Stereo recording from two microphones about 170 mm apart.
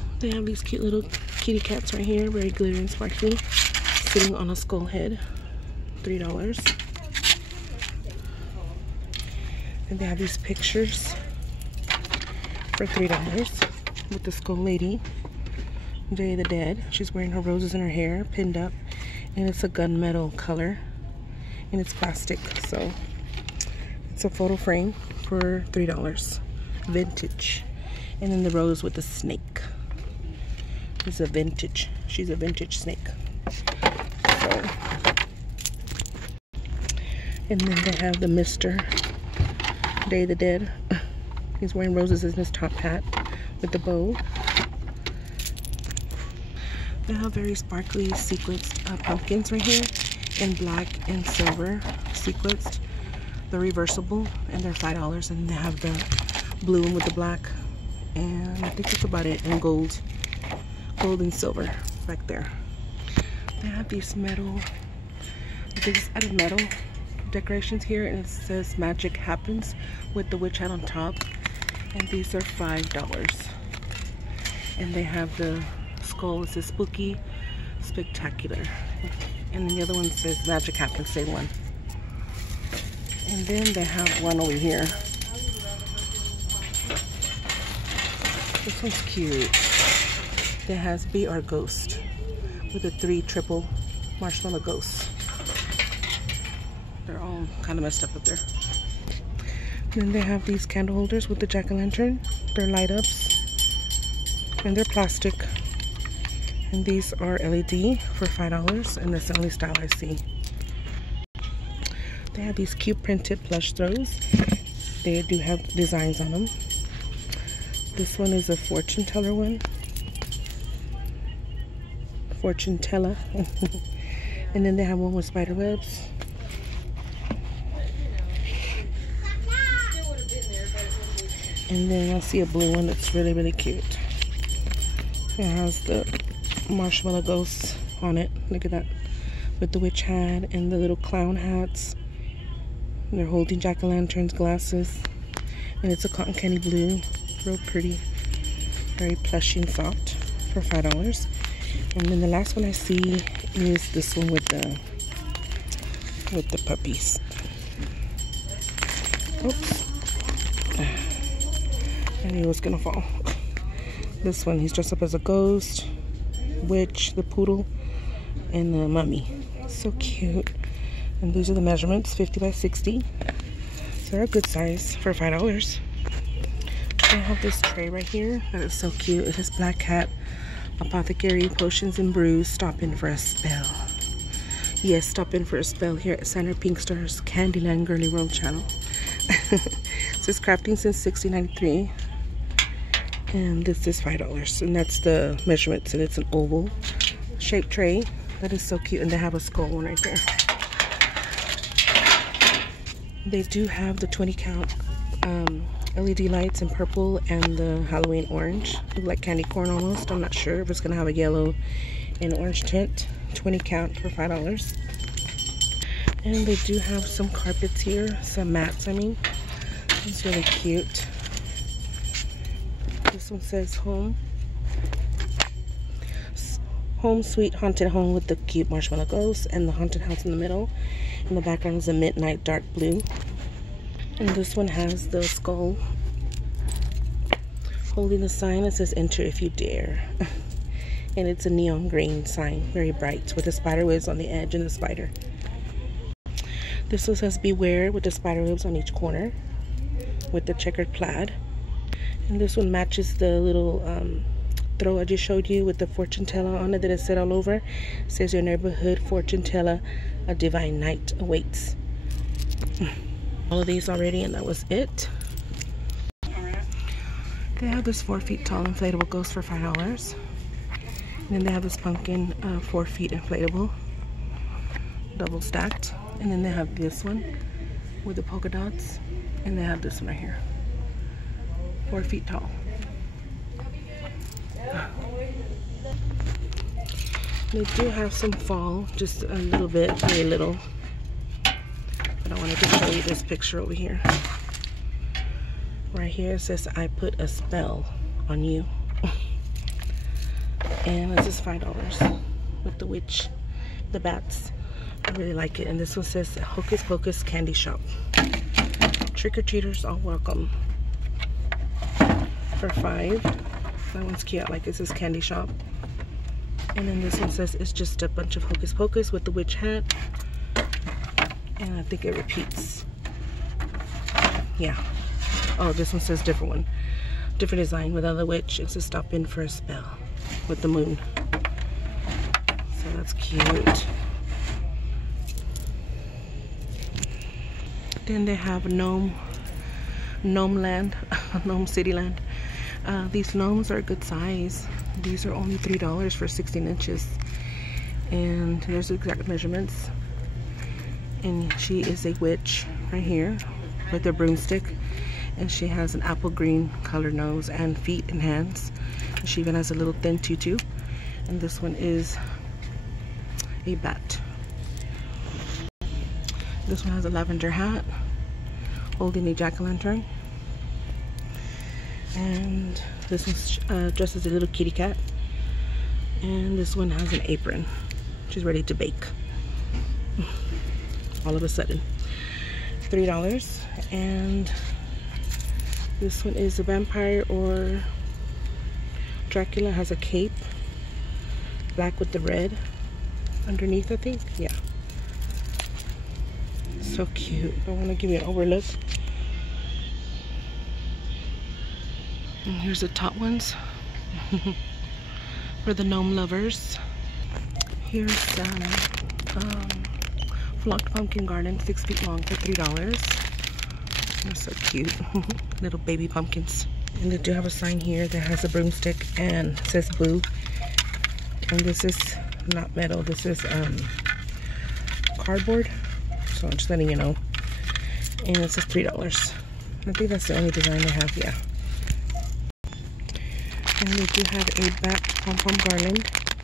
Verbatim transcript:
They have these cute little kitty cats right here, very glittery and sparkly, sitting on a skull head, three dollars. And they have these pictures for three dollars with the skull lady, Day of the Dead. She's wearing her roses in her hair, pinned up, and it's a gunmetal color, and it's plastic, so it's a photo frame for three dollars, vintage. And then the rose with the snake is a vintage. She's a vintage snake. So, and then they have the Mister Day of the Dead. He's wearing roses in his top hat with the bow. They have very sparkly sequenced uh, pumpkins right here in black and silver sequenced. They're reversible and they're five dollars. And they have the blue with the black, and I think that's about it, and gold. Gold and silver back there. They have these metal, I think it's out of metal decorations here, and it says magic happens with the witch hat on top, and these are five dollars. And they have the skull, it says spooky spectacular, and then the other one says magic happens, same one. And then they have one over here. This one's cute. That has Be Our Ghost with the three triple marshmallow ghosts. They're all kind of messed up up there. And then they have these candle holders with the jack-o'-lantern. They're light ups, and they're plastic. And these are L E D for five dollars, and that's the only style I see. They have these cute printed plush throws. They do have designs on them. This one is a fortune teller one. Fortune teller. And then they have one with spider webs. And then I see a blue one that's really, really cute. It has the marshmallow ghosts on it. Look at that. With the witch hat and the little clown hats. And they're holding jack-o'-lanterns, glasses. And it's a cotton candy blue. Real pretty. Very plushy and soft for five dollars. And then the last one I see is this one with the with the puppies. Oops. I knew it was gonna fall. This one, he's dressed up as a ghost, witch, the poodle, and the mummy. So cute. And these are the measurements, fifty by sixty. So they're a good size for five dollars. I have this tray right here that is so cute. It has Black Cat, Apothecary, Potions and Brews. Stop in for a spell. Yes, stop in for a spell here at Sandra Pinkstar's Candyland Girly World channel. It says crafting since sixteen ninety-three. And this is five dollars. And that's the measurements. And it's an oval shaped tray. That is so cute. And they have a skull one right there. They do have the twenty count um, L E D lights in purple and the Halloween orange. Look like candy corn almost. I'm not sure if it's going to have a yellow and orange tint. twenty count for five dollars. And they do have some carpets here. Some mats, I mean. It's really cute. This one says home. Home Sweet Haunted Home with the cute marshmallow ghost and the haunted house in the middle. In the background is a midnight dark blue. And this one has the skull holding the sign that says enter if you dare. And it's a neon green sign, very bright, with the spider webs on the edge and the spider. This one says beware, with the spider webs on each corner with the checkered plaid. And this one matches the little um, throw I just showed you with the fortune teller on it that is set all over. It says your neighborhood fortune teller, a divine night awaits. All of these already, and that was it. They have this four feet tall inflatable ghost for five dollars. And then they have this pumpkin uh, four feet inflatable, double stacked. And then they have this one with the polka dots. And they have this one right here, four feet tall. They do have some fall, just a little bit, very little. But I wanted to show you this picture over here. Right here it says, I put a spell on you. And this is five dollars with the witch, the bats. I really like it. And this one says Hocus Pocus Candy Shop. Trick-or-treaters all welcome. For five. That one's cute. I like it. It says Candy Shop. And then this one says it's just a bunch of Hocus Pocus with the witch hat. And I think it repeats. Yeah. Oh, this one says different one. Different design with other witch. It says stop in for a spell with the moon. So that's cute. Then they have gnome, gnome land, gnome city land. Uh, these gnomes are a good size. These are only three dollars for sixteen inches. And there's the exact measurements. And she is a witch right here with a broomstick. And she has an apple green colored nose and feet and hands. And she even has a little thin tutu. And this one is a bat. This one has a lavender hat, holding a jack-o'-lantern. And this one's uh, dressed as a little kitty cat. And this one has an apron. She's ready to bake. All of a sudden. three dollars. And this one is a vampire or Dracula, has a cape. Black with the red underneath, I think. Yeah. So cute. I want to give you an overlook. And here's the top ones for the gnome lovers. Here's the um, flocked pumpkin garden, six feet long for three dollars. They're so cute. Little baby pumpkins. And they do have a sign here that has a broomstick and says boo. And this is not metal. This is um, cardboard. So I'm just letting you know. And it says three dollars. I think that's the only design they have, yeah. And they do have a bat pom-pom garland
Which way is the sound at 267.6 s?
Centre (ahead or behind).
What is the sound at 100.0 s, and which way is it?
Speech, 5° left (ahead or behind).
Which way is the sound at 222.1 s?
10° right (ahead or behind).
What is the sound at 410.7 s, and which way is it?
Speech, centre (ahead or behind).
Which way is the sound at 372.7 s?
10° left (ahead or behind).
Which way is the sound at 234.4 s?
5° left (ahead or behind).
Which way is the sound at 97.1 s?
5° right (ahead or behind).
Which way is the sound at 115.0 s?
10° left (ahead or behind).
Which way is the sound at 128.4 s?
45° left (ahead or behind).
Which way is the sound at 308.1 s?
65° left (ahead or behind).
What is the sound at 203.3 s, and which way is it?
Speech, centre (ahead or behind).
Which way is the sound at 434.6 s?
5° left (ahead or behind).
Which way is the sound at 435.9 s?
25° left (ahead or behind).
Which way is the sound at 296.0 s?
5° left (ahead or behind).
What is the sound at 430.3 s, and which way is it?
Speech, 25° left (ahead or behind).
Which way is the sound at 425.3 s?
Centre (ahead or behind).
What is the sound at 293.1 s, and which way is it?
Speech, 10° left (ahead or behind).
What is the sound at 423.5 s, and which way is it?
Speech, 35° left (ahead or behind).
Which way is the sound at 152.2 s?
5° left (ahead or behind).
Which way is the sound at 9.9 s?
5° left (ahead or behind).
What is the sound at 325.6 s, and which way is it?
Speech, 10° left (ahead or behind).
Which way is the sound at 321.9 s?
10° left (ahead or behind).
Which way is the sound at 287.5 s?
5° left (ahead or behind).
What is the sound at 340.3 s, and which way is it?
Speech, centre (ahead or behind).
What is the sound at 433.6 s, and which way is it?
Crumpling, 30° left (ahead or behind).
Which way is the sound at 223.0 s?
5° left (ahead or behind).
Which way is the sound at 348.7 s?
15° left (ahead or behind).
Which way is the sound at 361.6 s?
Centre (ahead or behind).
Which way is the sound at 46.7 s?
Centre (ahead or behind).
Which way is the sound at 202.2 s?
35° left (ahead or behind).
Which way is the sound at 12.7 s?
Centre (ahead or behind).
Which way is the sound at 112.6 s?
5° left (ahead or behind).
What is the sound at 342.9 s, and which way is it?
Speech, centre (ahead or behind).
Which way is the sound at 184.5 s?
Centre (ahead or behind).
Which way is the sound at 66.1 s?
10° left (ahead or behind).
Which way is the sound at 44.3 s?
5° right (ahead or behind).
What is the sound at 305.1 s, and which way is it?
Speech, 10° left (ahead or behind).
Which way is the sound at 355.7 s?
5° left (ahead or behind).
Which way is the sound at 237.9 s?
Centre (ahead or behind).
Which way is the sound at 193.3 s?
10° left (ahead or behind).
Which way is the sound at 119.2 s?
25° left (ahead or behind).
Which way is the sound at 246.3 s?
Centre (ahead or behind).